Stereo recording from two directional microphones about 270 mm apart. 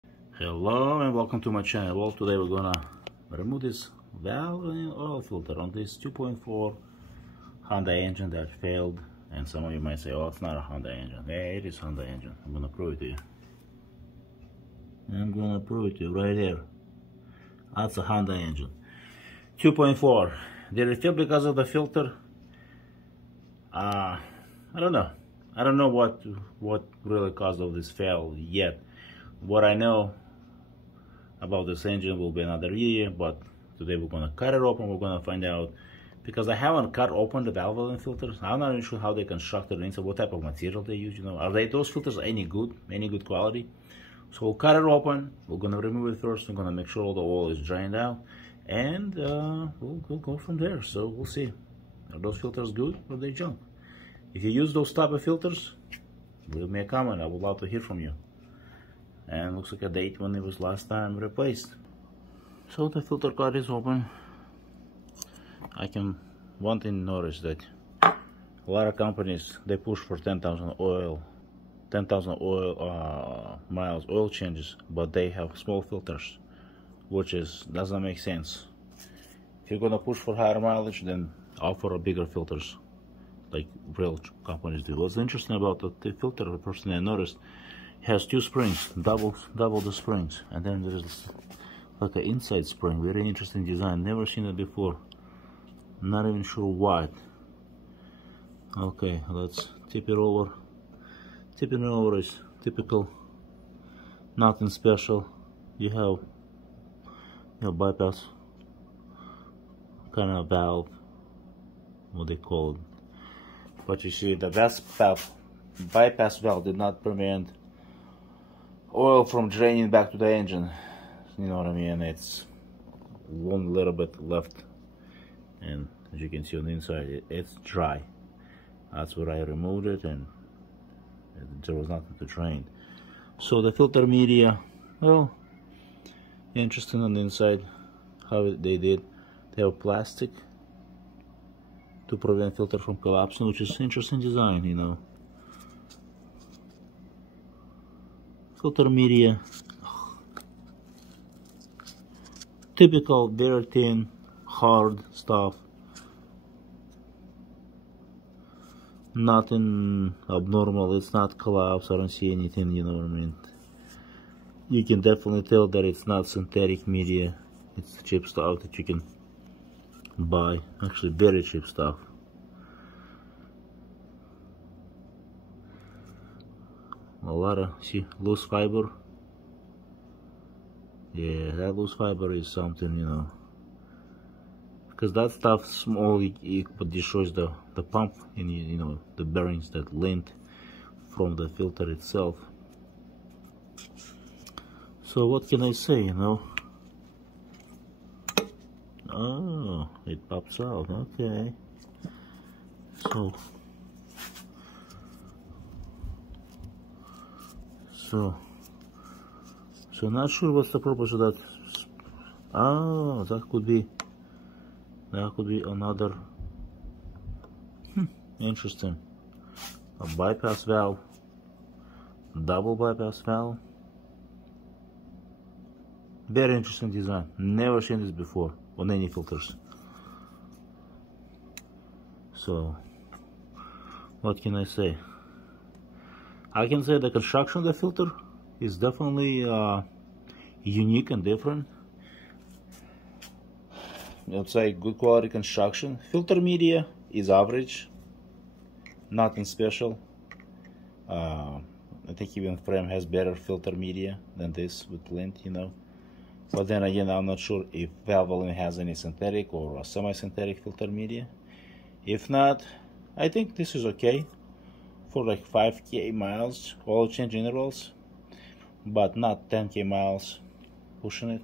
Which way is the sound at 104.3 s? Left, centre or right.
Right.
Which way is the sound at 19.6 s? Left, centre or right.
Centre.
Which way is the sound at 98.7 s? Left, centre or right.
Centre.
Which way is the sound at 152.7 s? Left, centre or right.
Right.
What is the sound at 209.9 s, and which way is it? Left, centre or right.
A man's voice, centre.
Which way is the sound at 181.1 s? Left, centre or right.
Centre.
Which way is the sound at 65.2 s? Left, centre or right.
Centre.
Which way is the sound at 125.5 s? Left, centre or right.
Centre.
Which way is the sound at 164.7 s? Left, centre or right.
Centre.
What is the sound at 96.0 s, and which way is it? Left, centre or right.
Speech, centre.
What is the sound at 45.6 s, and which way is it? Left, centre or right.
Speech, centre.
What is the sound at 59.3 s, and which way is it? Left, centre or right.
Speech, centre.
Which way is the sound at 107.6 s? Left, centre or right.
Centre.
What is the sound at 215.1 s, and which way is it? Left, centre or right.
Speech, centre.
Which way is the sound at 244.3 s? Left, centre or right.
Centre.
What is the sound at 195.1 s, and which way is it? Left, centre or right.
Speech, centre.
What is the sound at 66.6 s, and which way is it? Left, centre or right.
Speech, centre.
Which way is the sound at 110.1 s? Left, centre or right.
Centre.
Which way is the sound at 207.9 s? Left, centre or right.
Centre.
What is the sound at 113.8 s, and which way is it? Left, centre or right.
Speech, centre.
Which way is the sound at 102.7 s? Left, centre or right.
Right.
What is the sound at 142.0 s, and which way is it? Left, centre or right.
Speech, centre.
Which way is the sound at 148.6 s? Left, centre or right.
Right.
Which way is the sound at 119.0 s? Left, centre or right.
Centre.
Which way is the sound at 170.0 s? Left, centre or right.
Centre.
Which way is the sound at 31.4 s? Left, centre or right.
Centre.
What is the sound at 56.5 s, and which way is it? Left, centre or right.
Speech, centre.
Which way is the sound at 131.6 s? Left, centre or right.
Centre.